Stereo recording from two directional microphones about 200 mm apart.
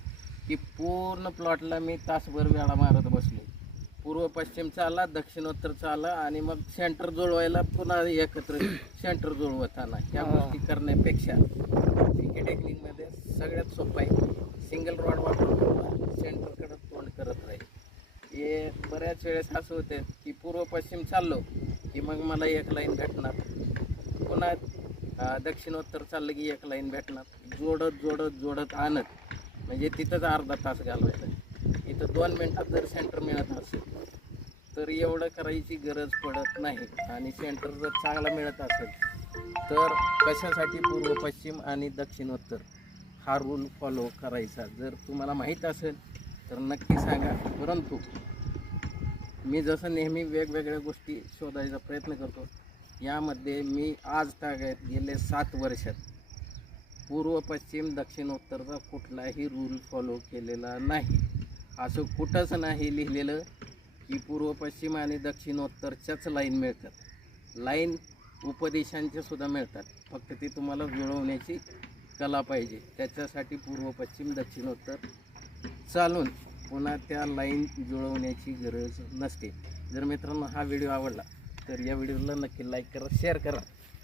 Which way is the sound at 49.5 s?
20° left (ahead or behind).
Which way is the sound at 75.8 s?
20° left (ahead or behind).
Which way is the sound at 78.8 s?
15° left (ahead or behind).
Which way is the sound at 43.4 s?
10° left (ahead or behind).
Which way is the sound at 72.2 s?
20° left (ahead or behind).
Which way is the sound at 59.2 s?
15° left (ahead or behind).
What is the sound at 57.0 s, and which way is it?
Speech, 20° left (ahead or behind).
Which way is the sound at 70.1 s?
20° left (ahead or behind).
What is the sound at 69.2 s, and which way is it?
Speech, centre (ahead or behind).